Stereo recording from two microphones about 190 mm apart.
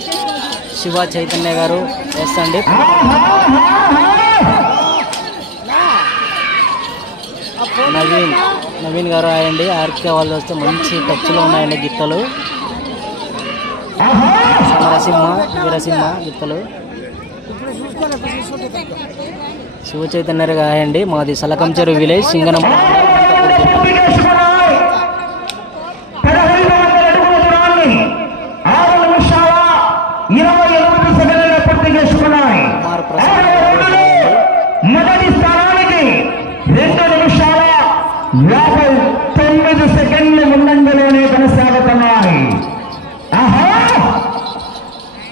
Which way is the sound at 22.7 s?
60° left (ahead or behind).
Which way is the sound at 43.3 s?
60° left (ahead or behind).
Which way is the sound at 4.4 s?
75° left (ahead or behind).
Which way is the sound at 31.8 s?
60° left (ahead or behind).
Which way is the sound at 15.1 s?
65° left (ahead or behind).